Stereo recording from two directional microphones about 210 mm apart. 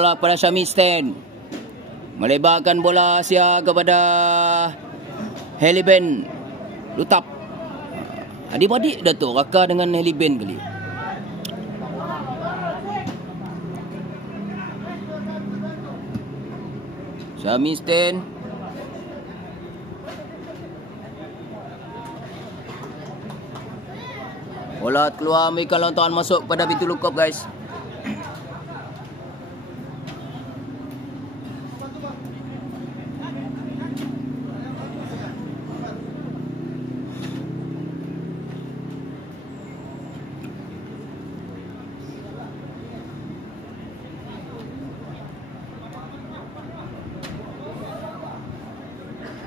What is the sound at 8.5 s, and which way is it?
Speech, 30° right (ahead or behind).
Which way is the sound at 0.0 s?
30° right (ahead or behind).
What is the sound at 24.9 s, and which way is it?
Speech, 10° left (ahead or behind).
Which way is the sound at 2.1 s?
30° right (ahead or behind).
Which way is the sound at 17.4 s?
25° right (ahead or behind).